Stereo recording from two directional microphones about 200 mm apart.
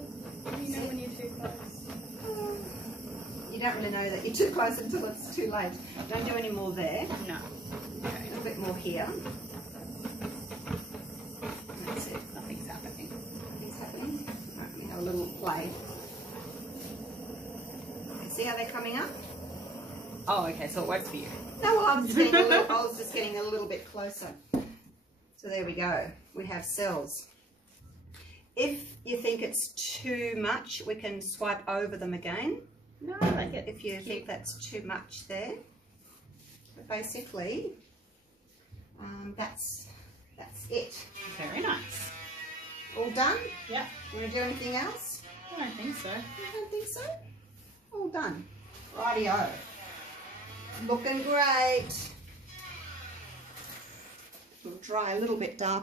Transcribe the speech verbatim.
You know when you're too close. You don't really know that you're too close until it's too late. Don't do any more there. No. Okay. A little bit more here. That's it. Nothing's happening. Nothing's happening. Right, we have a little play. See how they're coming up? Oh, okay. So it works for you. No, well, I was just getting a little, I was just getting a little bit closer. So there we go. We have cells. If you think it's too much, we can swipe over them again. No, I like it. If you think that's too much there. But basically, um, that's that's it. Very nice. All done? Yeah. You want to do anything else? I don't think so. I don't think so? All done. Rightio. Looking great. It'll dry a little bit dark.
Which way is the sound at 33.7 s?
5° left (ahead or behind).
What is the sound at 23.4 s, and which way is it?
Speech, 15° left (ahead or behind).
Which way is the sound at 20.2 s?
5° right (ahead or behind).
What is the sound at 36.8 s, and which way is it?
Speech, 15° left (ahead or behind).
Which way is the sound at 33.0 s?
15° right (ahead or behind).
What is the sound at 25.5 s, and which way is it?
Speech, 15° left (ahead or behind).